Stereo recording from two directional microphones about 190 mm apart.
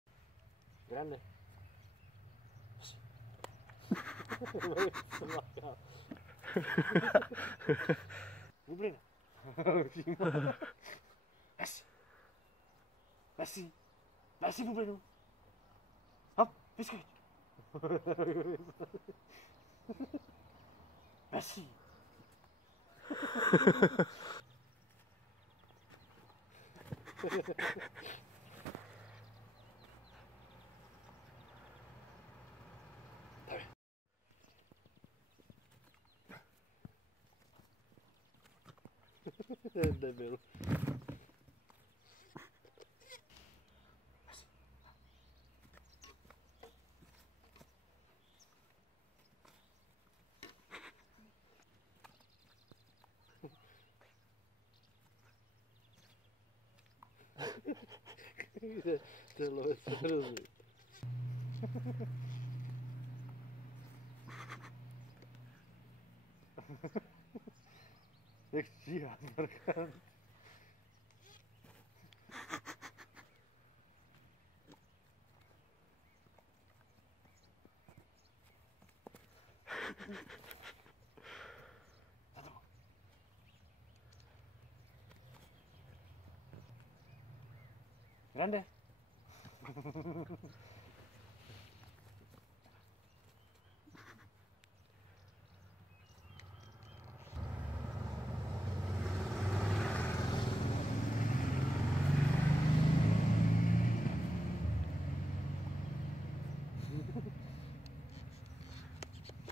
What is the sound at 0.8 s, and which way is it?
Speech, 30° left (ahead or behind).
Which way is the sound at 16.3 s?
35° left (ahead or behind).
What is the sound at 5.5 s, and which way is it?
Speech, 30° left (ahead or behind).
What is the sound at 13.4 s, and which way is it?
Speech, 40° left (ahead or behind).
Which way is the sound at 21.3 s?
35° left (ahead or behind).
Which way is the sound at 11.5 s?
40° left (ahead or behind).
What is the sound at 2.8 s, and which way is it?
Speech, 30° left (ahead or behind).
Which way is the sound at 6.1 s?
5° left (ahead or behind).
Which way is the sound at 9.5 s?
40° left (ahead or behind).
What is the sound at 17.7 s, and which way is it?
Speech, 40° left (ahead or behind).